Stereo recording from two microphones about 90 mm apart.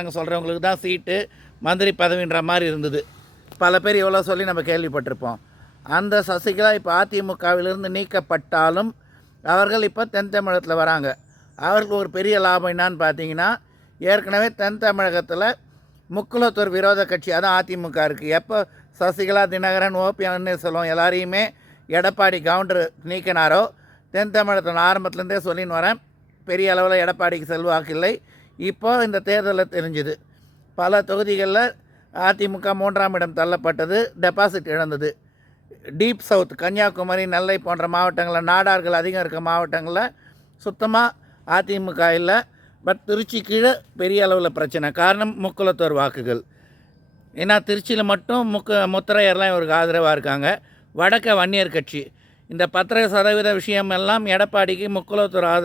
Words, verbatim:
நாங்கள் சொல்கிறவங்களுக்கு தான் சீட்டு மந்திரி பதவின்ற மாதிரி இருந்தது. பல பேர் எவ்வளோ சொல்லி நம்ம கேள்விப்பட்டிருப்போம். அந்த சசிகலா இப்போ அதிமுகவிலிருந்து நீக்கப்பட்டாலும் அவர்கள் இப்போ தென் தமிழகத்தில் வராங்க. அவர்களுக்கு ஒரு பெரிய லாபம் என்னான்னு பார்த்தீங்கன்னா, ஏற்கனவே தென் தமிழகத்தில் முக்குலத்தோர் விரோத கட்சி அதான் அதிமுக இருக்குது. எப்போ சசிகலா, தினகரன், ஓபி பன்னீர்செல்வம் எல்லாரையுமே எடப்பாடி கவுண்டர் நீக்கினாரோ, தென் தமிழகத்தில் ஆரம்பத்துலேருந்தே சொல்லின்னு வரேன், பெரிய அளவில் எடப்பாடிக்கு செல்வாக்கு இல்லை. இப்போது இந்த தேர்தலில் தெரிஞ்சுது. பல தொகுதிகளில் அதிமுக மூன்றாம் இடம் தள்ளப்பட்டது, டெபாசிட் இழந்தது. டீப் சவுத் கன்னியாகுமரி, நெல்லை போன்ற மாவட்டங்களில், நாடார்கள் அதிகம் இருக்க மாவட்டங்களில் சுத்தமாக அதிமுக இல்லை. பட் திருச்சி கீழே பெரிய அளவில் பிரச்சனை. காரணம் முக்குலத்தோர் வாக்குகள். ஏன்னா திருச்சியில் மட்டும் முக்கு முத்திரையர்லாம் இவருக்கு ஆதரவாக இருக்காங்க. வடக்க வன்னியர் கட்சி. இந்த பத்தரை சதவீத விஷயம் எல்லாம் எடப்பாடிக்கு முக்குலத்தோர் ஆதரவு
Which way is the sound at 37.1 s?
40° left (ahead or behind).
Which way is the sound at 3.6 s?
40° left (ahead or behind).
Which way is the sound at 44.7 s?
15° left (ahead or behind).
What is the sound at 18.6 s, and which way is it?
Speech, 35° left (ahead or behind).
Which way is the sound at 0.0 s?
10° left (ahead or behind).